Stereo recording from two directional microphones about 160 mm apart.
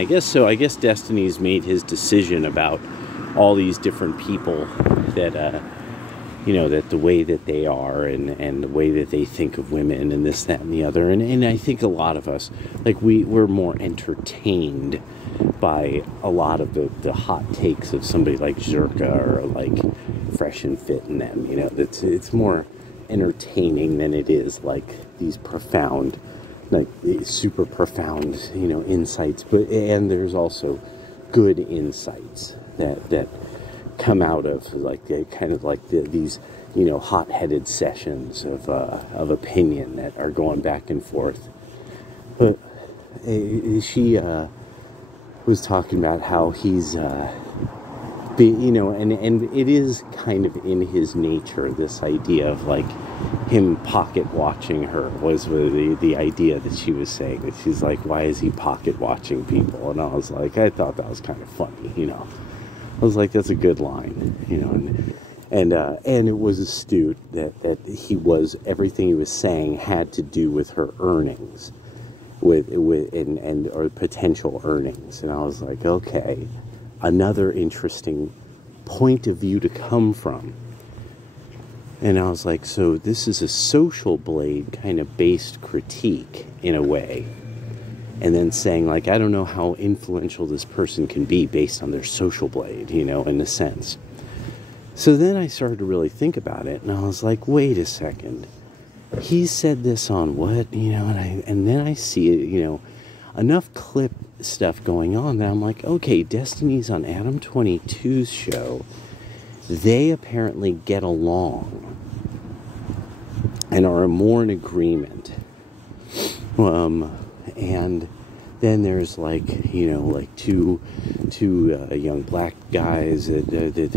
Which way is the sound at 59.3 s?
45° left (ahead or behind).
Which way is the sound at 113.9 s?
35° left (ahead or behind).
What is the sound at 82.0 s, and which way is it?
Speech, 20° left (ahead or behind).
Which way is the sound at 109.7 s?
20° left (ahead or behind).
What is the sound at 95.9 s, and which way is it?
Speech, 20° left (ahead or behind).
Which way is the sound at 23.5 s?
25° left (ahead or behind).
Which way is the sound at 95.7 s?
35° left (ahead or behind).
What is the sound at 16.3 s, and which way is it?
Speech, 25° left (ahead or behind).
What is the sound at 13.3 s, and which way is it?
Speech, 40° left (ahead or behind).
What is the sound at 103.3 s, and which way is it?
Speech, 25° left (ahead or behind).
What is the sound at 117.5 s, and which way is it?
Speech, 20° left (ahead or behind).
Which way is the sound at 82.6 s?
20° left (ahead or behind).